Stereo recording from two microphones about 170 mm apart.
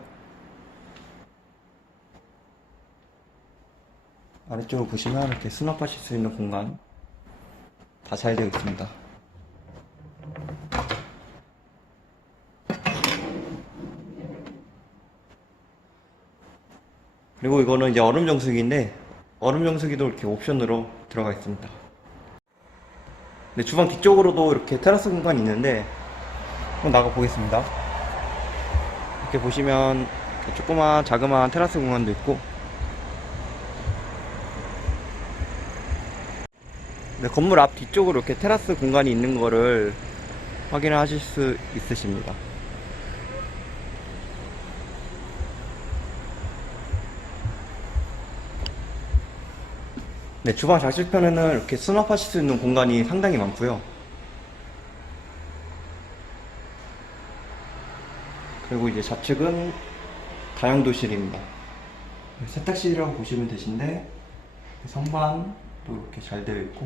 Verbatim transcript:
아래쪽으로 보시면 이렇게 수납하실 수 있는 공간 다 잘 되어 있습니다. 그리고 이거는 이제 얼음 정수기인데 얼음 정수기도 이렇게 옵션으로 들어가 있습니다. 네, 주방 뒤쪽으로도 이렇게 테라스 공간이 있는데 한번 나가 보겠습니다. 이렇게 보시면 이렇게 조그만 자그마한 테라스 공간도 있고, 네, 건물 앞 뒤쪽으로 이렇게 테라스 공간이 있는 거를 확인하실 수 있으십니다. 네, 주방 좌측편에는 이렇게 수납하실 수 있는 공간이 상당히 많고요. 그리고 이제 좌측은 다용도실입니다. 세탁실이라고 보시면 되신데 선반도 이렇게 잘 되어 있고,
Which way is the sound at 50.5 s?
15° left (ahead or behind).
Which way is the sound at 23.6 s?
10° left (ahead or behind).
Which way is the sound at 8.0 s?
20° left (ahead or behind).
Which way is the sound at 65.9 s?
10° right (ahead or behind).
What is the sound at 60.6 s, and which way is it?
A man's voice, 5° left (ahead or behind).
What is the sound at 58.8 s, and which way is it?
Speech, 10° left (ahead or behind).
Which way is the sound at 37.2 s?
15° left (ahead or behind).